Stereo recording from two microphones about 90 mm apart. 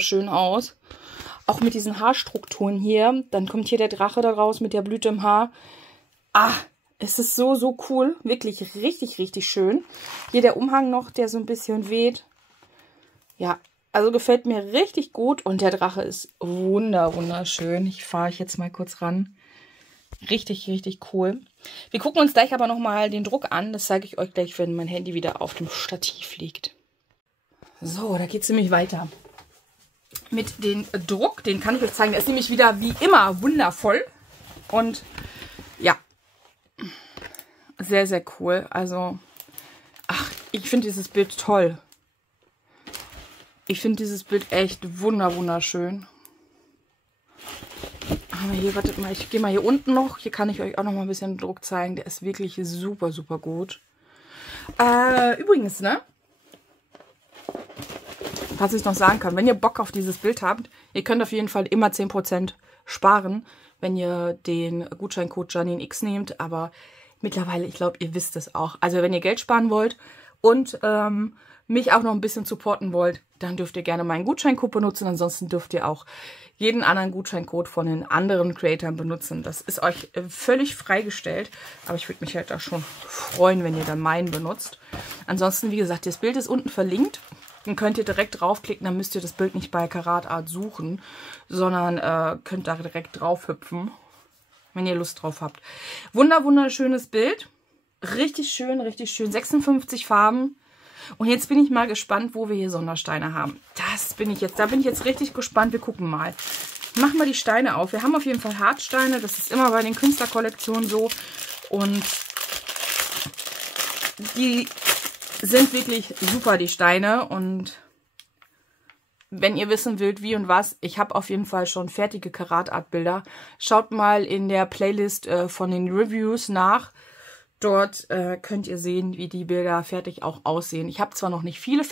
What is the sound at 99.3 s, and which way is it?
Speech, 10° right (ahead or behind).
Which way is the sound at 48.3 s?
10° left (ahead or behind).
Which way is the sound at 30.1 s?
Centre (ahead or behind).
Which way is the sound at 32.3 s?
50° right (ahead or behind).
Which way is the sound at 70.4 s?
30° left (ahead or behind).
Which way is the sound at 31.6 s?
25° right (ahead or behind).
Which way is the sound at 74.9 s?
70° right (ahead or behind).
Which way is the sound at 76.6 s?
15° left (ahead or behind).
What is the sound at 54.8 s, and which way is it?
Speech, 25° left (ahead or behind).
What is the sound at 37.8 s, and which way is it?
Speech, 15° left (ahead or behind).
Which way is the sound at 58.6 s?
35° left (ahead or behind).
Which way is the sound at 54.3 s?
10° left (ahead or behind).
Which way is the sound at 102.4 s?
15° right (ahead or behind).